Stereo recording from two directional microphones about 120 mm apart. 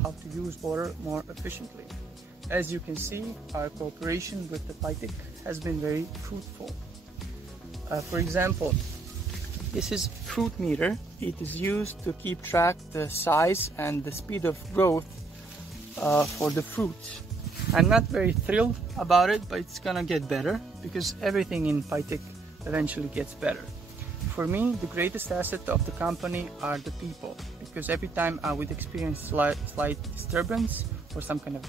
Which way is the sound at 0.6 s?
25° right (ahead or behind).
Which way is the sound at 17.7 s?
Centre (ahead or behind).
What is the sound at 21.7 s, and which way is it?
Speech, 25° right (ahead or behind).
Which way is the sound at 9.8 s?
5° right (ahead or behind).